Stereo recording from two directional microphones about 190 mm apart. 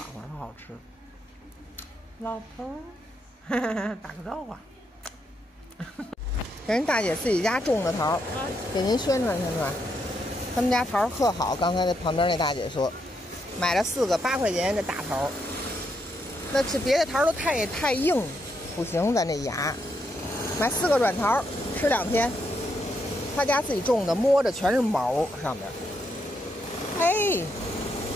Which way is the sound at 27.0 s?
10° left (ahead or behind).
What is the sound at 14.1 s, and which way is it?
Speech, centre (ahead or behind).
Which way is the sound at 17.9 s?
10° left (ahead or behind).